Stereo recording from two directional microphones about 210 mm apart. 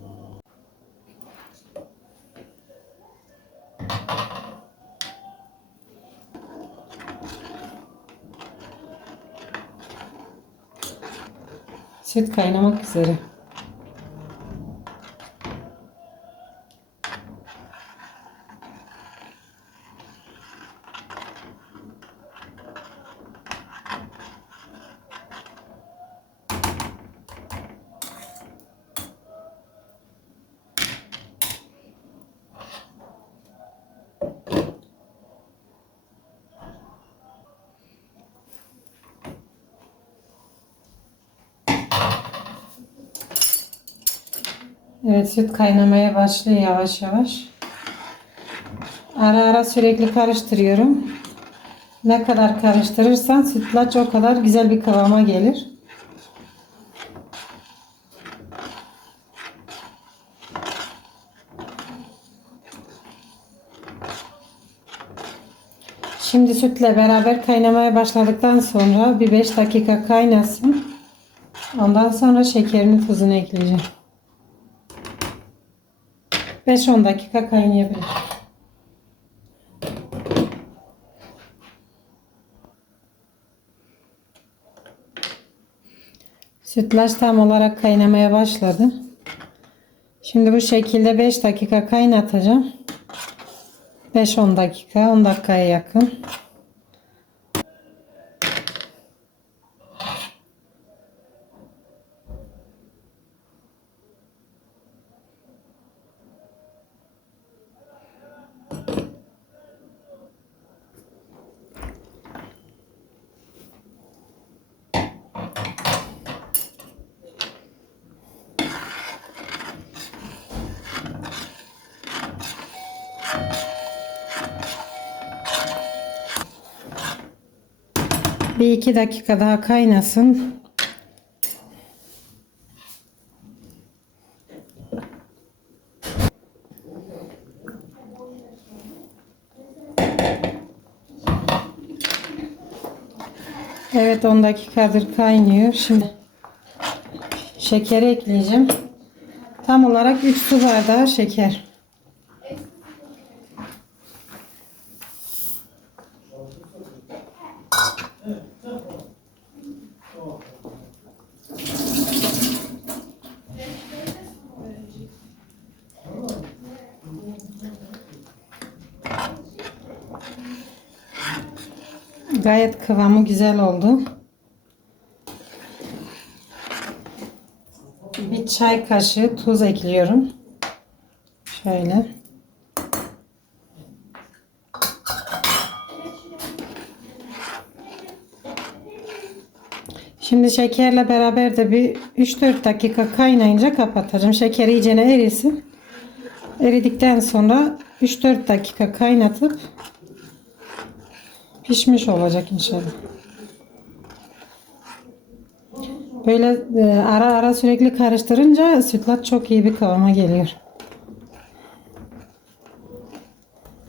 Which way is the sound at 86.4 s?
35° left (ahead or behind).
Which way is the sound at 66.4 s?
25° left (ahead or behind).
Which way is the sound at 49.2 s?
25° left (ahead or behind).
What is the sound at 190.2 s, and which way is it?
Speech, 30° left (ahead or behind).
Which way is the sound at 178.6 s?
30° left (ahead or behind).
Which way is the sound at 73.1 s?
30° left (ahead or behind).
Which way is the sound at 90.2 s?
35° left (ahead or behind).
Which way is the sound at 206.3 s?
30° left (ahead or behind).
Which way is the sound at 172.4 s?
35° left (ahead or behind).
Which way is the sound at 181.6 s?
35° left (ahead or behind).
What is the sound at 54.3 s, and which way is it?
Speech, 25° left (ahead or behind).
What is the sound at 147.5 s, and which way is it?
Speech, 30° left (ahead or behind).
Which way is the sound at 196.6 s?
35° left (ahead or behind).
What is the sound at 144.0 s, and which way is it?
A woman's voice, 35° left (ahead or behind).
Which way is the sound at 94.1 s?
35° left (ahead or behind).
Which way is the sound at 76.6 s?
35° left (ahead or behind).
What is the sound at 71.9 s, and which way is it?
Speech, 20° left (ahead or behind).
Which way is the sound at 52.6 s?
25° left (ahead or behind).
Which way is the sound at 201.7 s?
30° left (ahead or behind).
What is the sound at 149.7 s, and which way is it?
A woman's voice, 40° left (ahead or behind).